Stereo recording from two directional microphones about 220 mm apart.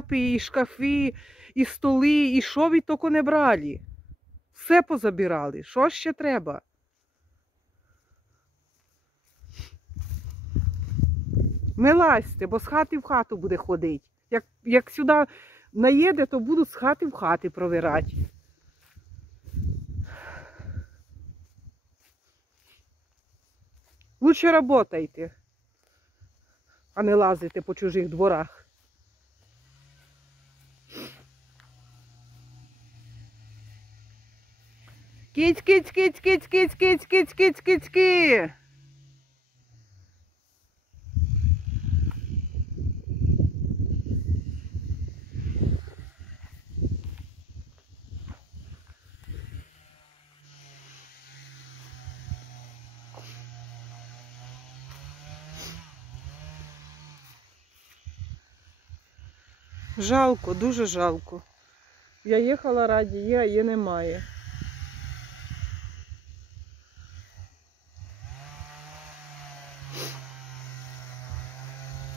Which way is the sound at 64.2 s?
65° left (ahead or behind).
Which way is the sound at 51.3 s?
60° left (ahead or behind).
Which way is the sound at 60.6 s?
Centre (ahead or behind).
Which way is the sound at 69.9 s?
10° right (ahead or behind).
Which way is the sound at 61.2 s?
15° right (ahead or behind).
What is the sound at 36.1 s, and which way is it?
Speech, centre (ahead or behind).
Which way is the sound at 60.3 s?
15° right (ahead or behind).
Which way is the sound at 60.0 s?
Centre (ahead or behind).